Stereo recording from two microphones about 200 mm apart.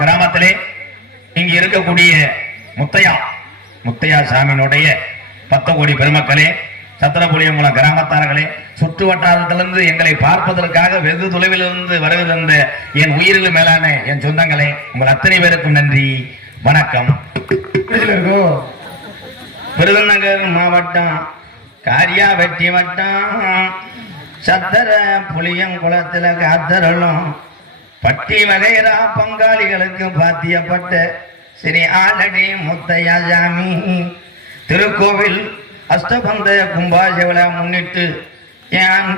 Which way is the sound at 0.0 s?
45° right (ahead or behind).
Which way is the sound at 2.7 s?
45° right (ahead or behind).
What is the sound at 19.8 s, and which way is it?
A man's voice, 50° right (ahead or behind).